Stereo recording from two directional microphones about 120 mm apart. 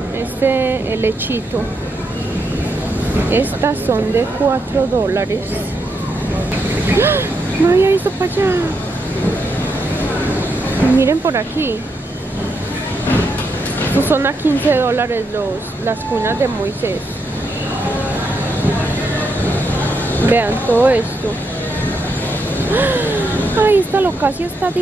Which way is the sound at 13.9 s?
15° right (ahead or behind).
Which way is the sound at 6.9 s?
20° right (ahead or behind).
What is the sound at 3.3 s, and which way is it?
Speech, 15° right (ahead or behind).